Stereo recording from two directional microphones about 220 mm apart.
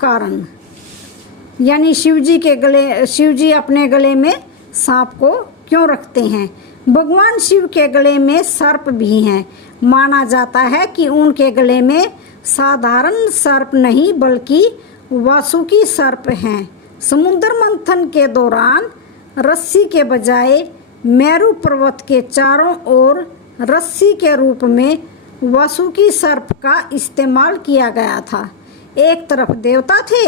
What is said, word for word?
कारण, यानी शिवजी के गले शिवजी अपने गले में सांप को क्यों रखते हैं? भगवान शिव के गले में सर्प भी हैं। माना जाता है कि उनके गले में साधारण सर्प नहीं बल्कि वासुकी सर्प हैं। समुद्र मंथन के दौरान रस्सी के बजाय मेरू पर्वत के चारों ओर रस्सी के रूप में वासुकी सर्प का इस्तेमाल किया गया था। एक तरफ देवता थे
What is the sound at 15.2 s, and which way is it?
A woman's voice, 50° left (ahead or behind).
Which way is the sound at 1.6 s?
45° left (ahead or behind).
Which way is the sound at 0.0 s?
50° left (ahead or behind).